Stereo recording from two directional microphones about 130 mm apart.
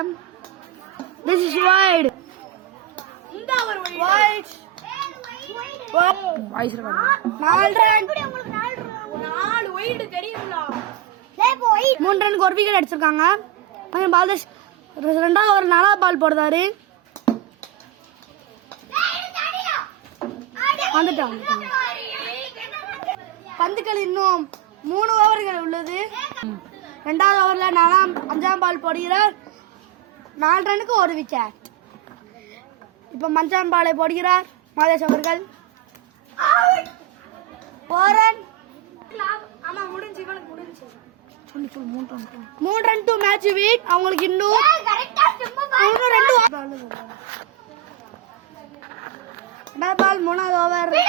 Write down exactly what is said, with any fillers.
This is wide. Wide. Voice record. நாலு run. நாலு white தெரியும்ல. லே போய் மூணு ரன்னுக்கு ஒரு விக்கெட் அடிச்சிருக்காங்க. அந்த பால்தேஷ் ரெண்டாவது ஒரு நாலாவது பால் போடுறாரு. வந்துட்டான். பந்துக்கள் இன்னும் மூணு ஓவர்கள் உள்ளது. ரெண்டாவது ஓவர்ல நாலாம் அஞ்சாம் பால் போடுகிறார். நாலு ரன்னுக்கு ஒரு விக்கெட். இப்ப அஞ்சாம் பாலை போடுகிறார் மாதேஷ் அவர்கள். மூணு ரன் டூ மேட்ச் வீட். அவங்களுக்கு இன்னும் ரெண்டு பால் மூணாவது ஓவர்.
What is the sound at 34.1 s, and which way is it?
A woman's voice, 90° right.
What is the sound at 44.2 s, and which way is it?
A woman's voice, 85° right.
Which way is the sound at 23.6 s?
75° right (ahead or behind).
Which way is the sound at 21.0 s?
30° right (ahead or behind).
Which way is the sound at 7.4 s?
75° right (ahead or behind).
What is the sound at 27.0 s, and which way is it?
A woman's voice, 90° right.